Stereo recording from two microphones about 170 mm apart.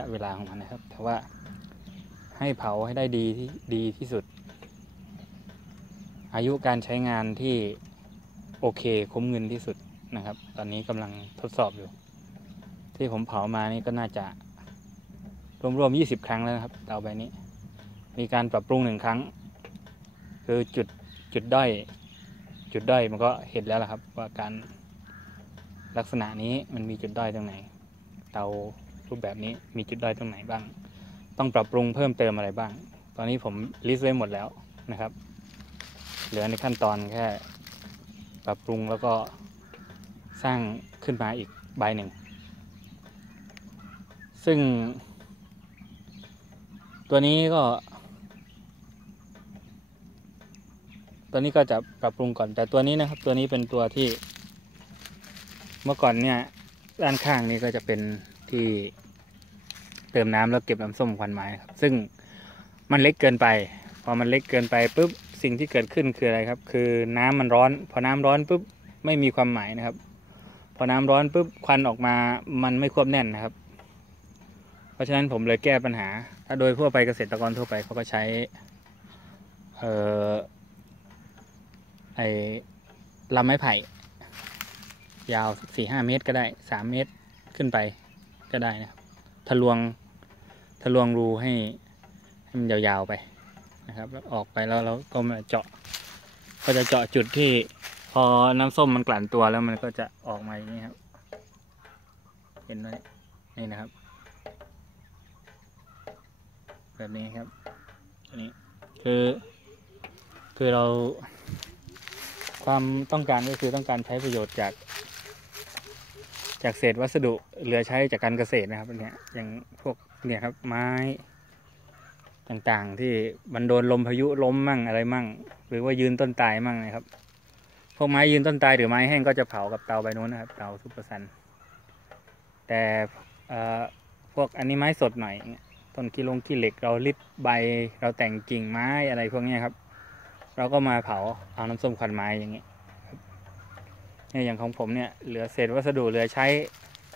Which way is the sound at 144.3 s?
10° right (ahead or behind).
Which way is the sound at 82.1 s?
25° right (ahead or behind).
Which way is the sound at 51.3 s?
25° right (ahead or behind).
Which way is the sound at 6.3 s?
25° right (ahead or behind).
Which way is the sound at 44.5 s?
25° right (ahead or behind).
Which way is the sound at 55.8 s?
20° right (ahead or behind).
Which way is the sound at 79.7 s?
20° right (ahead or behind).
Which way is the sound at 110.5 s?
30° right (ahead or behind).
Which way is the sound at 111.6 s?
Centre (ahead or behind).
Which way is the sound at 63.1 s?
15° right (ahead or behind).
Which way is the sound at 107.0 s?
20° right (ahead or behind).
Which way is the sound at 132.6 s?
15° right (ahead or behind).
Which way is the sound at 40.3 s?
20° right (ahead or behind).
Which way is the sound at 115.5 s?
10° right (ahead or behind).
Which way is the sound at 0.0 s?
20° right (ahead or behind).